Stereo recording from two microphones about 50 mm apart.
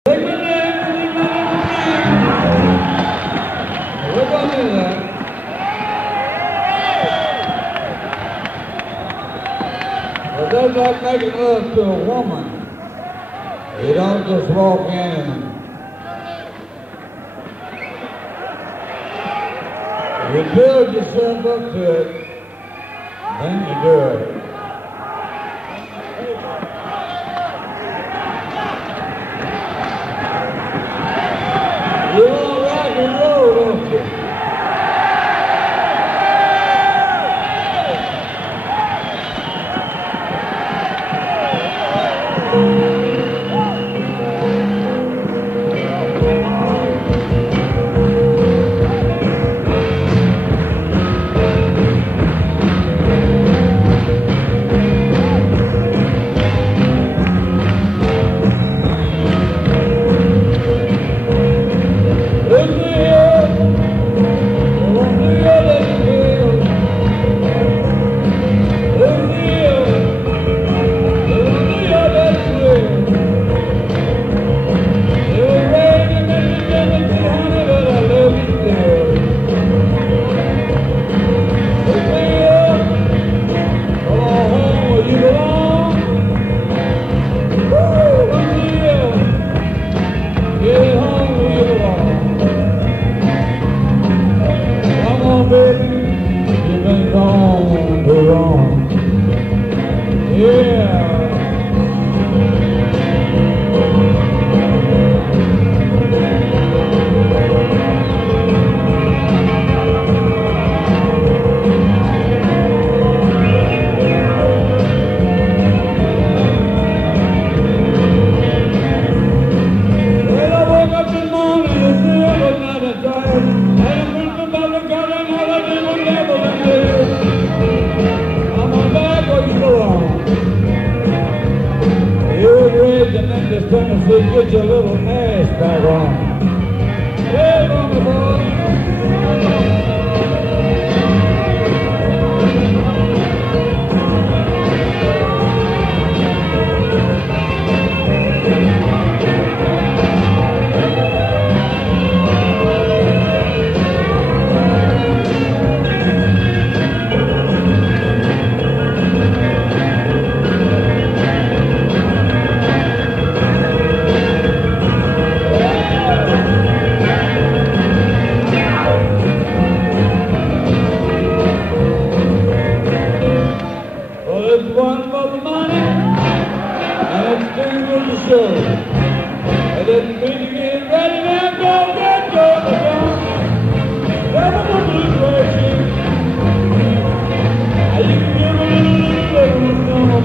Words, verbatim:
It does not make it love to a woman. You don't just walk in and you build yourself up to it, then you do it. You want rock and roll, don't you? Tennessee, get your little ass back on. Hey, on the ball. I didn't mean to get ready now, go, get go, go, never gonna do crazy. You can give a little, little, little, little,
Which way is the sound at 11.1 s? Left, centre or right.
Centre.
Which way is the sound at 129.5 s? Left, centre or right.
Right.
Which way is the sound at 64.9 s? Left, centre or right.
Right.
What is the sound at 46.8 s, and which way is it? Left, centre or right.
Music, right.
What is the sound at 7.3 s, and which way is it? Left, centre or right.
Run, right.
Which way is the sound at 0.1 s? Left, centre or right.
Right.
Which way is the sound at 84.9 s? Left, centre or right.
Right.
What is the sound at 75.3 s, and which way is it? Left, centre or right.
Music, right.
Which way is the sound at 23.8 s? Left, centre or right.
Right.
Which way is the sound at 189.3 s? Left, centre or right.
Right.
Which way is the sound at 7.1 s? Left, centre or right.
Centre.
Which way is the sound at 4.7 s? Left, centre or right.
Right.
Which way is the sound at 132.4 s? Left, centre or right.
Right.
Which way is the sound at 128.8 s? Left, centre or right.
Right.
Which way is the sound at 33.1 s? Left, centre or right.
Right.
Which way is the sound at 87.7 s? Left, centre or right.
Right.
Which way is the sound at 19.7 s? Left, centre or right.
Right.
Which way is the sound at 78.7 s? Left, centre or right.
Right.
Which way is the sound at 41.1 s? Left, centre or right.
Right.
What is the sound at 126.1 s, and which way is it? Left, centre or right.
Music, right.